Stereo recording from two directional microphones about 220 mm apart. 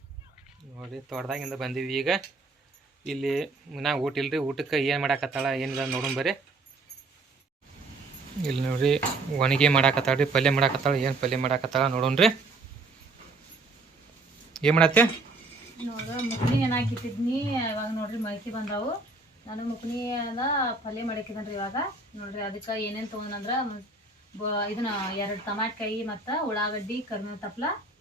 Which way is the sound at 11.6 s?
Centre (ahead or behind).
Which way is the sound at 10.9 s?
35° right (ahead or behind).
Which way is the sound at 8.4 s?
Centre (ahead or behind).